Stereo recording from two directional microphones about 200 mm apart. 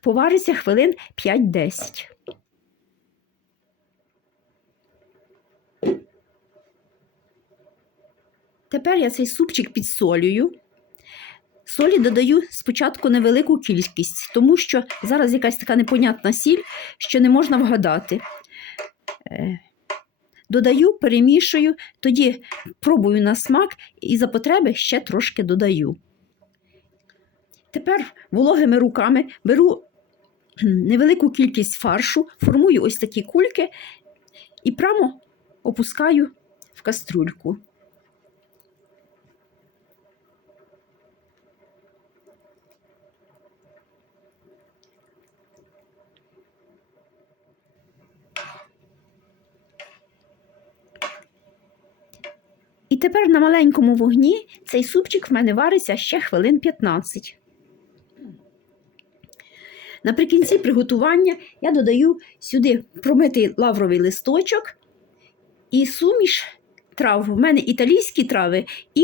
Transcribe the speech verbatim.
Повариться хвилин п'ять-десять. Тепер я цей супчик підсолюю. Солі додаю спочатку невелику кількість, тому що зараз якась така непонятна сіль, що не можна вгадати. Додаю, перемішую, тоді пробую на смак і за потреби ще трошки додаю. Тепер вологими руками беру невелику кількість фаршу, формую ось такі кульки і прямо опускаю в каструльку. І тепер на маленькому вогні цей супчик в мене вариться ще хвилин п'ятнадцять. Наприкінці приготування я додаю сюди промитий лавровий листочок і суміш трав. В мене італійські трави і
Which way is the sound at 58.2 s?
50° left (ahead or behind).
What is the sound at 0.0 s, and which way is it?
A woman's voice, 60° left (ahead or behind).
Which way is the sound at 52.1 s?
60° left (ahead or behind).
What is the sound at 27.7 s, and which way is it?
Speech, 65° left (ahead or behind).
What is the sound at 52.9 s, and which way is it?
Speech, 60° left (ahead or behind).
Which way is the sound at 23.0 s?
55° left (ahead or behind).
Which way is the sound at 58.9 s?
50° left (ahead or behind).